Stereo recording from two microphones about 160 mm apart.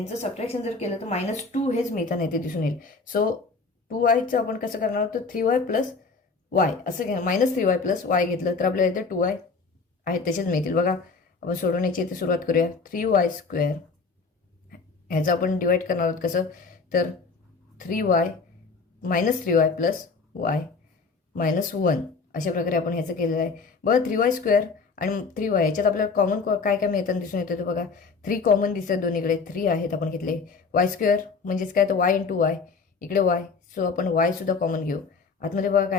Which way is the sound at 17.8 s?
55° left (ahead or behind).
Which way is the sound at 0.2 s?
40° left (ahead or behind).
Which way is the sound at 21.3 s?
60° left (ahead or behind).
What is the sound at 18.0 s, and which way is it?
A woman's voice, 60° left (ahead or behind).